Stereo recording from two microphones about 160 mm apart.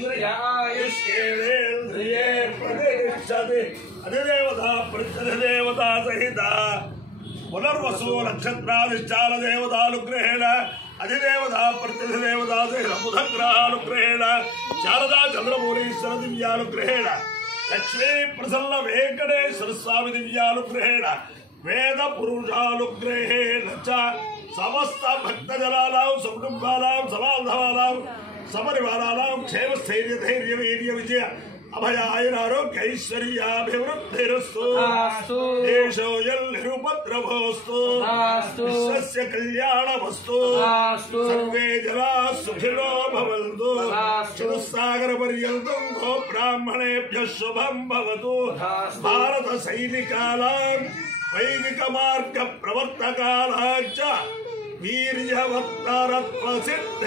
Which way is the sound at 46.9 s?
25° right (ahead or behind).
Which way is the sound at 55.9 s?
20° right (ahead or behind).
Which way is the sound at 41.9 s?
30° right (ahead or behind).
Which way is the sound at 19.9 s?
30° right (ahead or behind).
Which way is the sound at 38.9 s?
20° right (ahead or behind).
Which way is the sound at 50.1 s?
25° right (ahead or behind).